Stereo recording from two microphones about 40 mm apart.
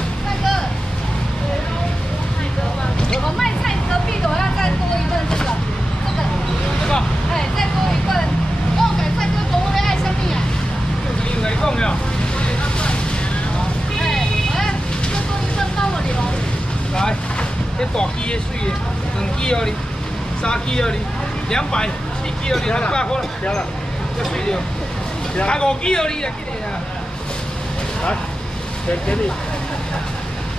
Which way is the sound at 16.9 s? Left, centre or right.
Left.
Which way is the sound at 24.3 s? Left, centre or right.
Centre.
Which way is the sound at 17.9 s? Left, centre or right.
Left.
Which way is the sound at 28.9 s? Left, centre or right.
Left.